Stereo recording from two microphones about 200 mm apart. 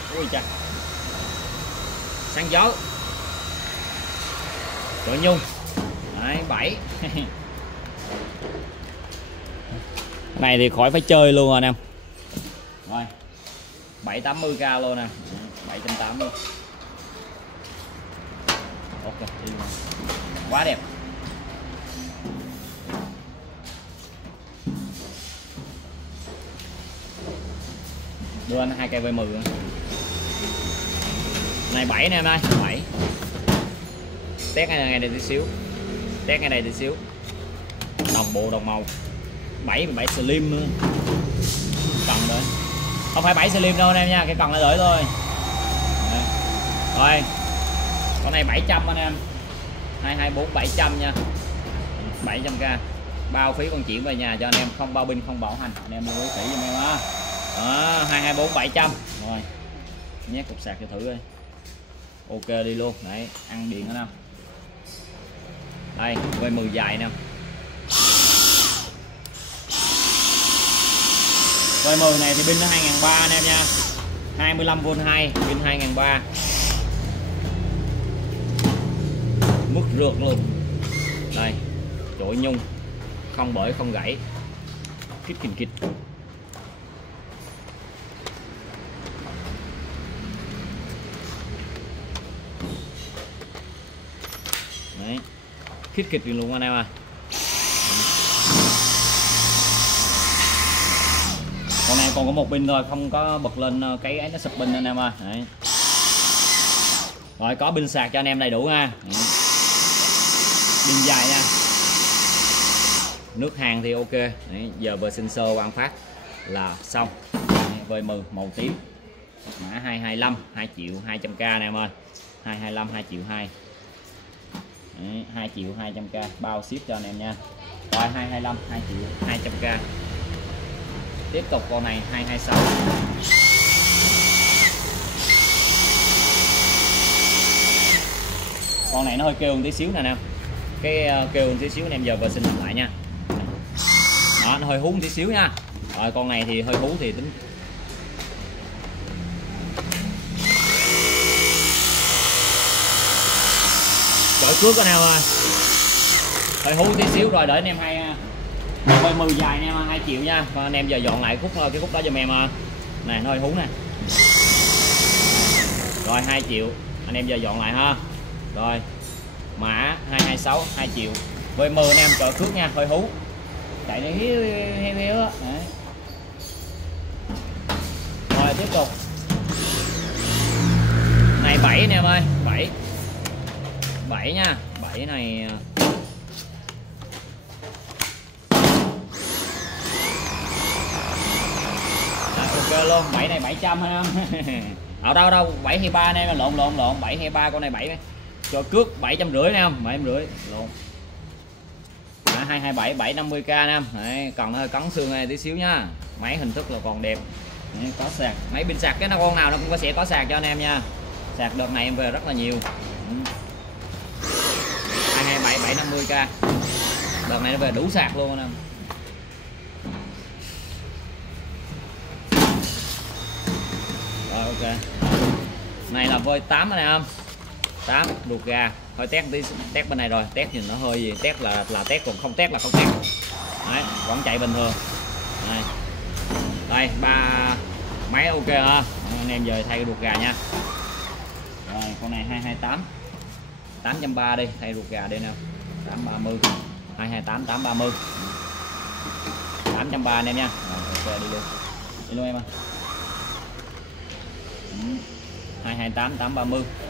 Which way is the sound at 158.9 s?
50° right (ahead or behind).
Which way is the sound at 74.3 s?
35° left (ahead or behind).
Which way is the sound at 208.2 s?
45° left (ahead or behind).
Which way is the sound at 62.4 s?
40° left (ahead or behind).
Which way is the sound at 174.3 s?
35° left (ahead or behind).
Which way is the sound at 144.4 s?
40° left (ahead or behind).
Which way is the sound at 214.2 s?
10° left (ahead or behind).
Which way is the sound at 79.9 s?
50° left (ahead or behind).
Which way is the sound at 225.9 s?
45° left (ahead or behind).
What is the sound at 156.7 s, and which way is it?
Speech, 45° left (ahead or behind).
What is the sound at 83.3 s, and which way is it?
Speech, 45° left (ahead or behind).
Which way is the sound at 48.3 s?
45° left (ahead or behind).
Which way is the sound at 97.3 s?
35° left (ahead or behind).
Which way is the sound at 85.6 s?
45° left (ahead or behind).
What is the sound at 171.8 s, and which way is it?
Speech, 20° left (ahead or behind).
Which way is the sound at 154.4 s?
20° left (ahead or behind).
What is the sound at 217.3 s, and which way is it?
Speech, 50° left (ahead or behind).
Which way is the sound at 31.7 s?
40° left (ahead or behind).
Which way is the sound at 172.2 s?
40° left (ahead or behind).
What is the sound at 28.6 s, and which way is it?
Speech, 40° left (ahead or behind).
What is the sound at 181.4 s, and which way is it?
Speech, 45° left (ahead or behind).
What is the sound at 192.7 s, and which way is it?
Speech, 40° left (ahead or behind).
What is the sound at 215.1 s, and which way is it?
Speech, 50° left (ahead or behind).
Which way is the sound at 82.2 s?
45° left (ahead or behind).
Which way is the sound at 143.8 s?
20° left (ahead or behind).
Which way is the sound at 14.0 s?
45° left (ahead or behind).